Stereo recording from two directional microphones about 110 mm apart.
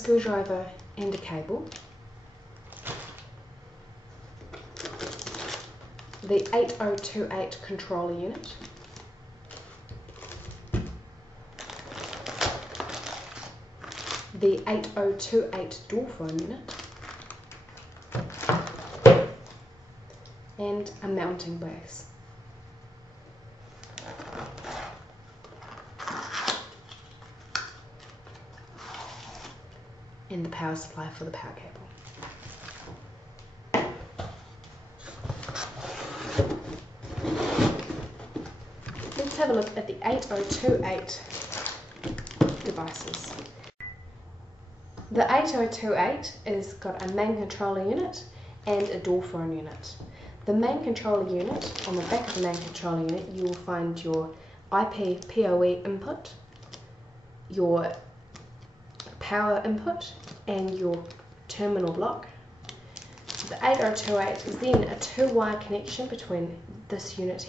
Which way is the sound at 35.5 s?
5° right (ahead or behind).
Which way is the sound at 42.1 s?
10° left (ahead or behind).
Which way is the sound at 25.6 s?
Centre (ahead or behind).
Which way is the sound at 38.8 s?
15° left (ahead or behind).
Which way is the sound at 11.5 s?
Centre (ahead or behind).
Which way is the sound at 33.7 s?
25° left (ahead or behind).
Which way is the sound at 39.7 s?
Centre (ahead or behind).